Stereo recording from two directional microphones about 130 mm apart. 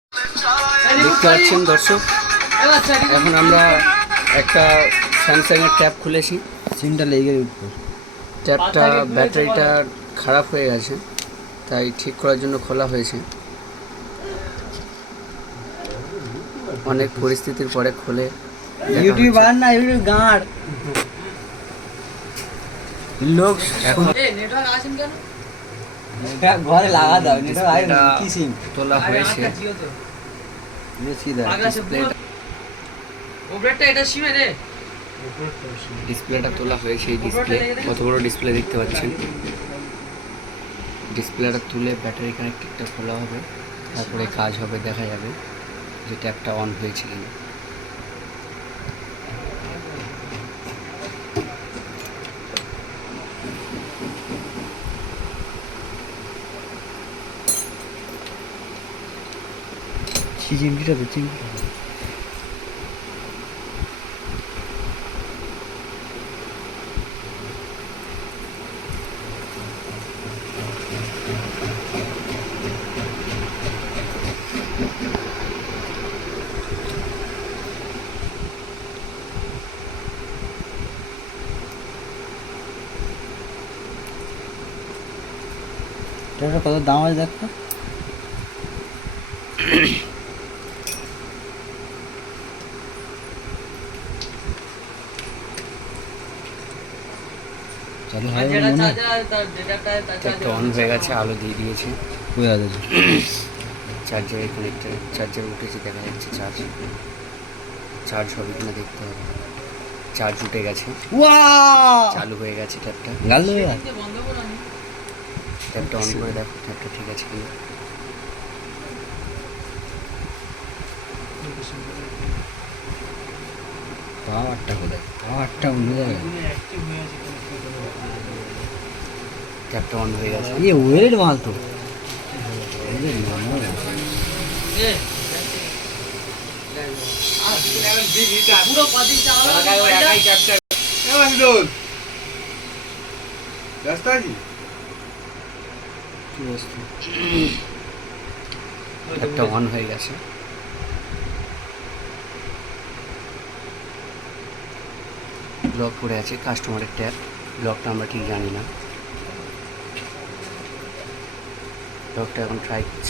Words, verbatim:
দেখতে পাচ্ছেন দর্শক, এখন আমরা একটা স্যামসাংয়ের ট্যাব খুলেছি। সিমটা লেগে উঠবে, ট্যাবটা ব্যাটারিটা খারাপ হয়ে গেছে, তাই ঠিক করার জন্য খোলা হয়েছে। অনেক পরিস্থিতির পরে খুলে ইউটিউব আর না ইউটিউব গাঁড় লোক এখন নেটওয়ার্ক আসেন কেন ঘরে লাগা দাও, নেটওয়ার্ক আই কি সিম তোলা হয়েছে ডিসপ্লেটা তোলা হয়েছে। এই ডিসপ্লে কত বড় ডিসপ্লে দেখতে পাচ্ছেন। ডিসপ্লেটা তুলে ব্যাটারি কানেক্টরটা খোলা হবে, তারপরে কাজ হবে, দেখা যাবে যে ট্যাপটা অন হয়েছে কিনা। চিমটিটা তো চিমটিটা কত দাম আছে দেখো। অন হয়ে গেছে, আলো দিয়ে দিয়েছে, চার্জারের কানেক্টার চার্জার উঠেছে, দেখা যাচ্ছে চার্জ চার্জ হবে কিনা দেখতে হবে। চার্জ উঠে গেছে, চালু হয়ে গেছে ট্যাপটা। ট্যাপটা অন করে দেখো ট্যাপটা ঠিক আছে কিনা। পাওয়ারটা কোথায়, পাওয়ারটা উঠে যাবে। ট্যাপটা অন হয়ে গেছে। ये ওয়েলেট মাল তো পুরো পাতি চালা একাই ক্যাপচার এ মজদুর রাস্তা জি কি বস্তু। ট্যাপটা অন হয়ে গেছে। লক পড়ে আছে, কাস্টমারের ট্যাব লকটা আমরা ঠিক জানি না। লকটা এখন ট্রাই করছি।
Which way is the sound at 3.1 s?
35° right (ahead or behind).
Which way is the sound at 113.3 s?
80° left.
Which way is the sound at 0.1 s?
45° right (ahead or behind).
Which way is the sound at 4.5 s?
80° right.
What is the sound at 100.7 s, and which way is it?
Speech, 15° right (ahead or behind).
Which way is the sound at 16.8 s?
25° right (ahead or behind).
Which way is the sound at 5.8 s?
55° right (ahead or behind).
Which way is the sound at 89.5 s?
15° right (ahead or behind).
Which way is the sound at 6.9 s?
90° left.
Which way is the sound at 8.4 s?
40° right (ahead or behind).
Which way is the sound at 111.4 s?
90° left.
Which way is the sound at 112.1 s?
20° right (ahead or behind).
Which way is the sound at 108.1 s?
25° right (ahead or behind).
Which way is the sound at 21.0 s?
5° left (ahead or behind).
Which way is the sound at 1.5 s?
50° right (ahead or behind).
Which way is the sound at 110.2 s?
20° right (ahead or behind).